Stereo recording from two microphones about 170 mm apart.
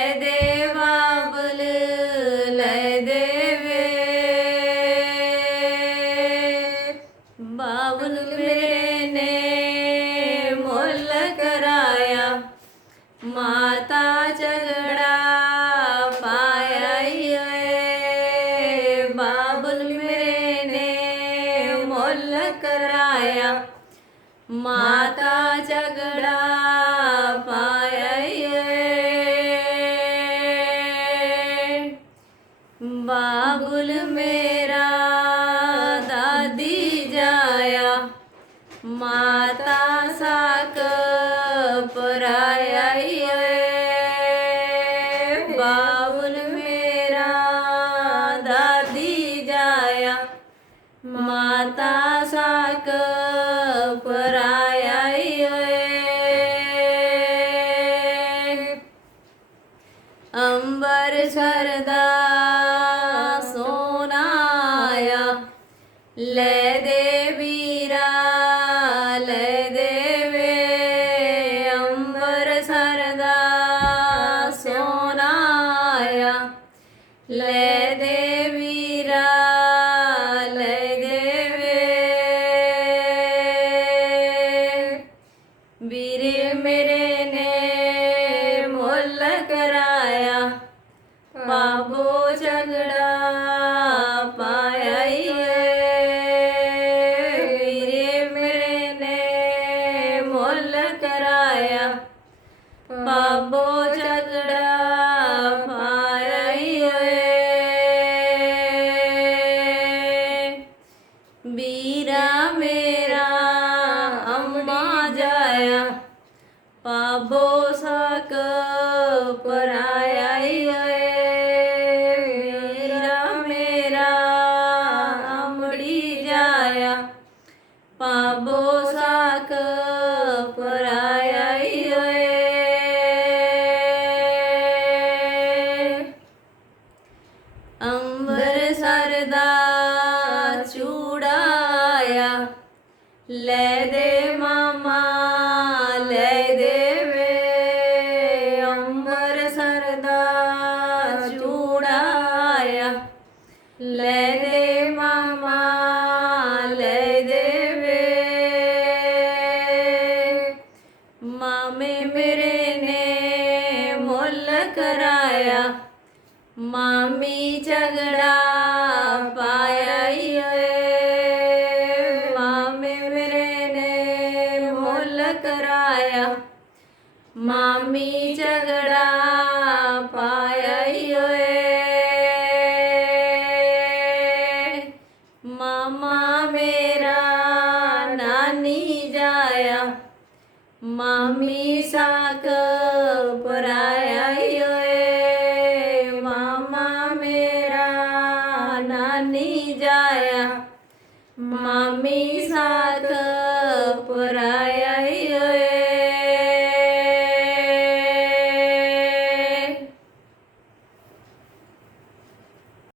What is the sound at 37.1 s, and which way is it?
Carnatic music, centre (ahead or behind).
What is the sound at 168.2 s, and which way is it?
Music, centre (ahead or behind).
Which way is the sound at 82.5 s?
Centre (ahead or behind).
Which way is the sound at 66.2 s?
Centre (ahead or behind).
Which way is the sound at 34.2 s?
Centre (ahead or behind).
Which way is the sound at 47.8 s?
Centre (ahead or behind).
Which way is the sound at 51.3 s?
Centre (ahead or behind).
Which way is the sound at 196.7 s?
20° right (ahead or behind).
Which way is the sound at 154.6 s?
20° right (ahead or behind).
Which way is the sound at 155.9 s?
Centre (ahead or behind).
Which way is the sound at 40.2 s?
Centre (ahead or behind).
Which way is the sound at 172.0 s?
20° right (ahead or behind).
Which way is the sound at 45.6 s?
Centre (ahead or behind).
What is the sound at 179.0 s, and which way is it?
Carnatic music, centre (ahead or behind).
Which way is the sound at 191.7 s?
20° right (ahead or behind).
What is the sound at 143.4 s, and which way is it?
Mantra, centre (ahead or behind).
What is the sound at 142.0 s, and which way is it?
Mantra, centre (ahead or behind).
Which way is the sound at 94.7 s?
Centre (ahead or behind).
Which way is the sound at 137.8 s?
Centre (ahead or behind).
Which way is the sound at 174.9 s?
Centre (ahead or behind).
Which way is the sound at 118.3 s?
Centre (ahead or behind).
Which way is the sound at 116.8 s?
Centre (ahead or behind).